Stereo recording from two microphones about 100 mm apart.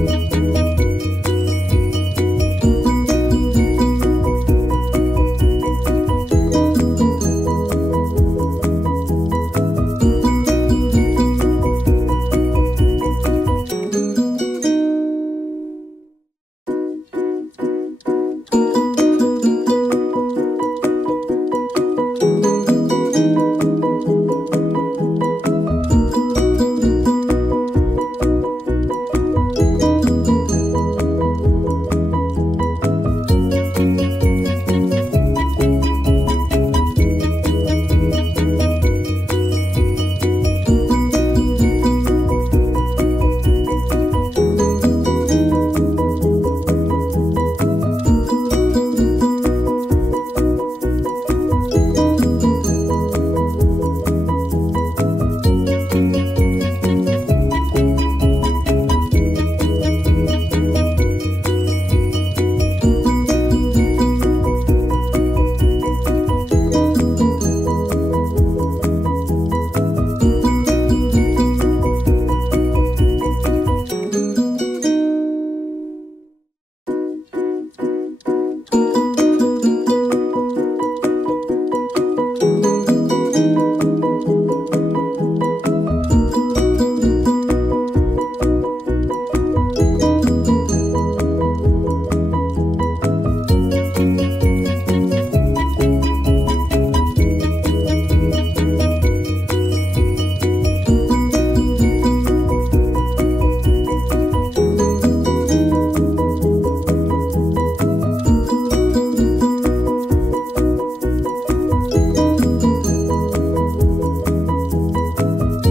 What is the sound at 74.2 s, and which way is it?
Music, 5° left (ahead or behind).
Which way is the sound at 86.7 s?
Centre (ahead or behind).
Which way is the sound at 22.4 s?
5° left (ahead or behind).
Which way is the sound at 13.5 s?
5° left (ahead or behind).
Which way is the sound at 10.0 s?
5° left (ahead or behind).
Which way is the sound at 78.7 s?
5° left (ahead or behind).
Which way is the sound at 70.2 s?
5° left (ahead or behind).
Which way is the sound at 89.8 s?
5° left (ahead or behind).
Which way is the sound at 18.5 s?
10° left (ahead or behind).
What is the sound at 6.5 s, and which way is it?
Music, centre (ahead or behind).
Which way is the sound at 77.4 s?
15° right (ahead or behind).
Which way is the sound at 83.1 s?
Centre (ahead or behind).